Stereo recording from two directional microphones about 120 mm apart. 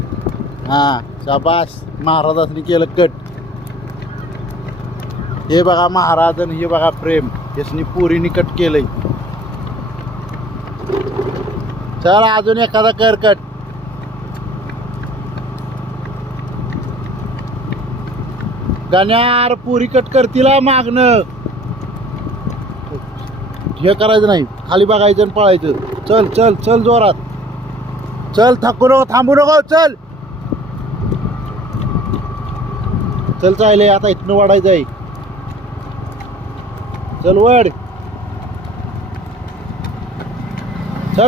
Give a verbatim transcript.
हा शाबास. महाराजांनी केलं कट. हे बघा महाराज आणि हे बघा प्रेम, यासनी पुरीनी कट केलंय. चल अजून एखादा कर कट. गाण्यार पुरी कट करतील मागणं. हे करायचं नाही, खाली बघायचं आणि पळायचं. चल चल चल जोरात चल, थकू नको, थांबू नको, चल चल. चाललंय आता इथनं वाढायचं आहे. चल वड.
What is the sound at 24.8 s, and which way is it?
Speech, 65° right (ahead or behind).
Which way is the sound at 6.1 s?
15° left (ahead or behind).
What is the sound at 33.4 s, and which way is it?
Speech, 75° right (ahead or behind).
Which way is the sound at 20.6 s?
60° right (ahead or behind).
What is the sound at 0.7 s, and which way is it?
A man's voice, 35° left (ahead or behind).